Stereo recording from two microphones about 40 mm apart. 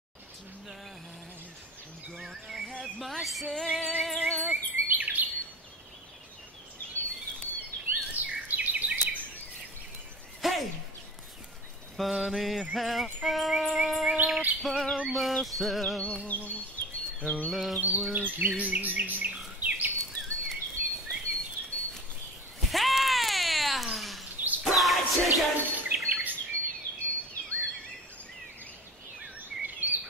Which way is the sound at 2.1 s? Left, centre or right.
Centre.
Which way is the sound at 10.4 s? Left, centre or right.
Centre.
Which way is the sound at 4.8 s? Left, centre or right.
Right.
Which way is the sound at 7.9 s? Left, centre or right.
Right.